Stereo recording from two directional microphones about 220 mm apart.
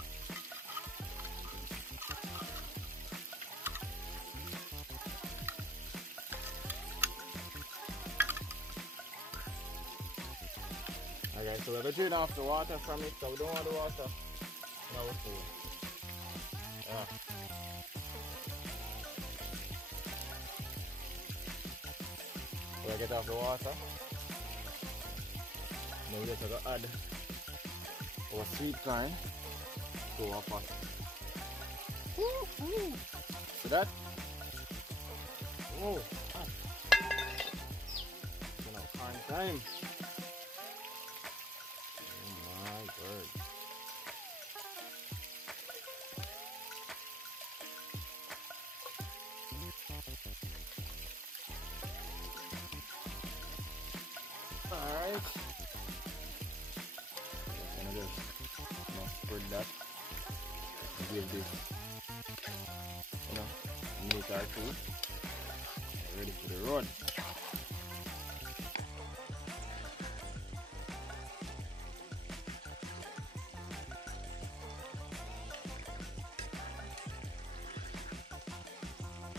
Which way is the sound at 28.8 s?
20° right (ahead or behind).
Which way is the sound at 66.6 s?
Centre (ahead or behind).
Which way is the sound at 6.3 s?
10° right (ahead or behind).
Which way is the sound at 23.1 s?
15° right (ahead or behind).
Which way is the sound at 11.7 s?
15° right (ahead or behind).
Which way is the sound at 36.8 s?
Centre (ahead or behind).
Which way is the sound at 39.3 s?
10° right (ahead or behind).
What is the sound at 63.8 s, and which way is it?
Frying, centre (ahead or behind).